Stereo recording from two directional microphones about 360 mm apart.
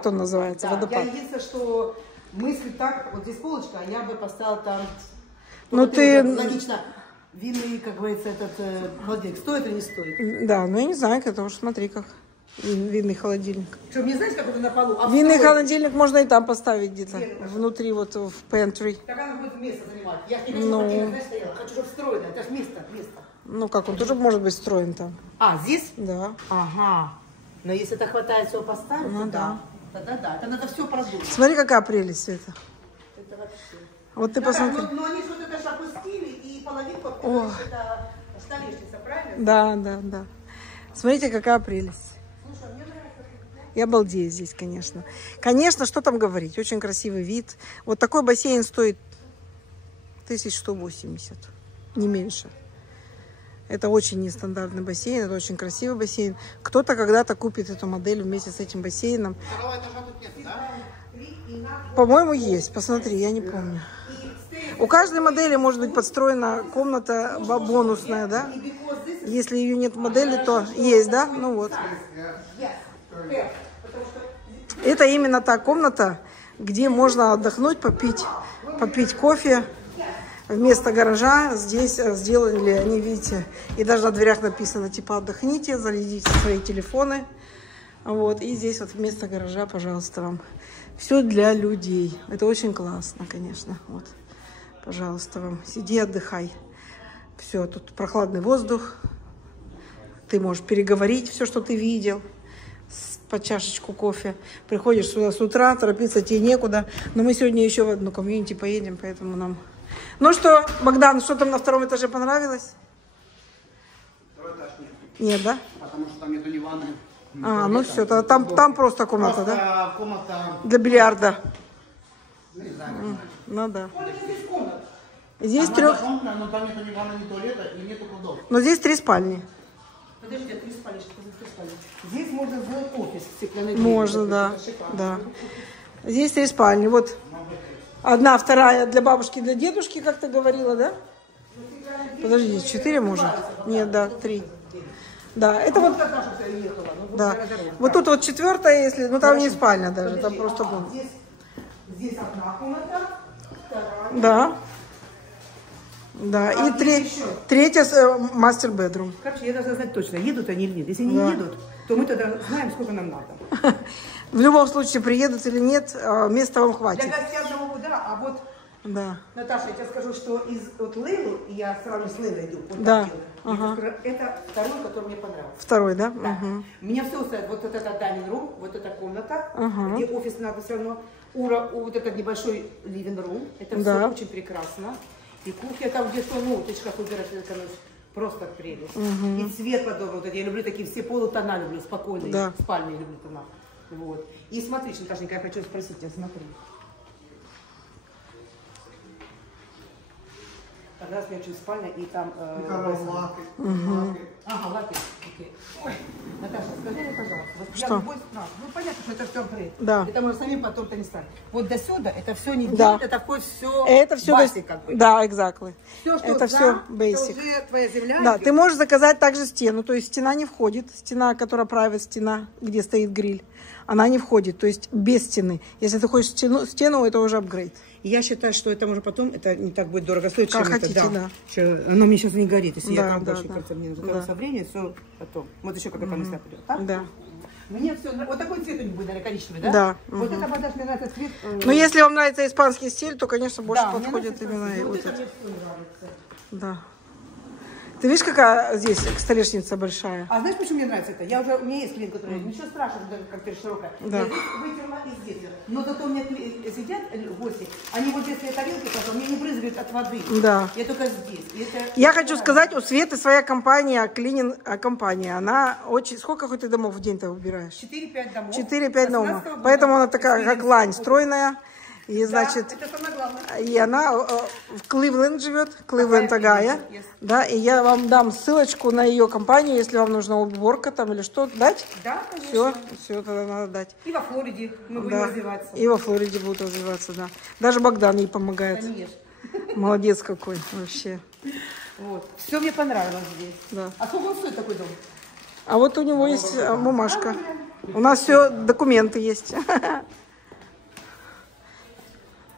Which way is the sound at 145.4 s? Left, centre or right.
Centre.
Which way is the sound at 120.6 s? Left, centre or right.
Centre.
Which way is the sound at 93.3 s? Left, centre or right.
Centre.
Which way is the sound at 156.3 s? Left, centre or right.
Centre.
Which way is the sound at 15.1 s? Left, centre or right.
Centre.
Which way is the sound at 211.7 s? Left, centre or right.
Centre.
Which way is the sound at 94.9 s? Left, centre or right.
Centre.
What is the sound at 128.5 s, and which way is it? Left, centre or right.
A woman's voice, centre.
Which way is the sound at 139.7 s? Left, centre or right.
Centre.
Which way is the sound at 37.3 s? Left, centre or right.
Centre.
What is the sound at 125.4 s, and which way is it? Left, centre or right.
A woman's voice, centre.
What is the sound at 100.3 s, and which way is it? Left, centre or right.
A woman's voice, centre.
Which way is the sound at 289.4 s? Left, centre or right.
Centre.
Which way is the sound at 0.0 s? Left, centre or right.
Centre.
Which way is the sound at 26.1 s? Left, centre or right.
Centre.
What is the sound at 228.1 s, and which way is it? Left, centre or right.
Speech, right.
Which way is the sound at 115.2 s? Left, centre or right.
Centre.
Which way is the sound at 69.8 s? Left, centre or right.
Centre.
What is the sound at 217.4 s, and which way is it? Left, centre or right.
Speech, right.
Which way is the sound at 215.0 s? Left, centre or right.
Centre.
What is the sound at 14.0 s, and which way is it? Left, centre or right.
A woman's voice, left.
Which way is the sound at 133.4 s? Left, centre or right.
Centre.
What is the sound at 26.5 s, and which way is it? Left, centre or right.
Speech, left.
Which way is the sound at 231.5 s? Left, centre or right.
Right.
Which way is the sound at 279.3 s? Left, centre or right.
Centre.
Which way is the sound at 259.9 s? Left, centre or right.
Centre.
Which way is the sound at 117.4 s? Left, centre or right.
Centre.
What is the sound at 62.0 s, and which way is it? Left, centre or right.
Speech, centre.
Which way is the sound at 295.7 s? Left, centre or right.
Centre.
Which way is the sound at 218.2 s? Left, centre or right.
Centre.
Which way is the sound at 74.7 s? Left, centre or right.
Centre.